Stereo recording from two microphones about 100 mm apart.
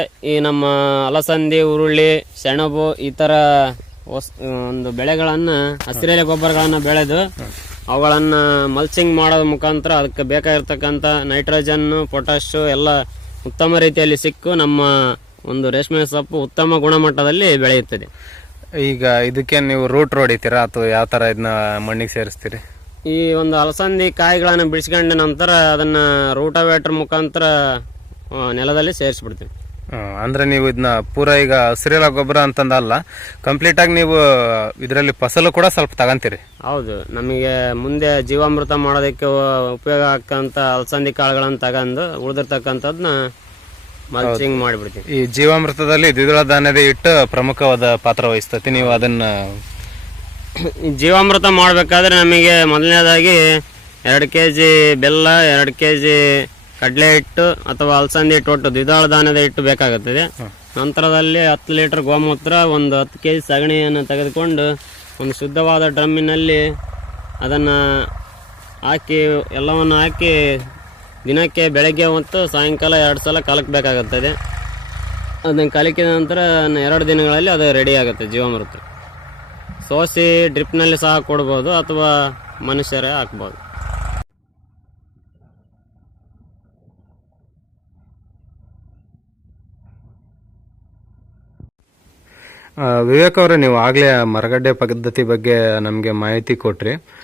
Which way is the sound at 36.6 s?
40° left (ahead or behind).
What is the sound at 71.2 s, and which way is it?
Speech, 65° left (ahead or behind).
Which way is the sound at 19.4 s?
40° right (ahead or behind).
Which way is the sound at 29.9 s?
20° right (ahead or behind).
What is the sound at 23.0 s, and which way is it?
Speech, 40° left (ahead or behind).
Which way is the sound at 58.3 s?
40° left (ahead or behind).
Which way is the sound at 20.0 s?
25° right (ahead or behind).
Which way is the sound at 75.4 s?
55° left (ahead or behind).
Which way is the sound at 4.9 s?
50° left (ahead or behind).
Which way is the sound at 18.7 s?
35° right (ahead or behind).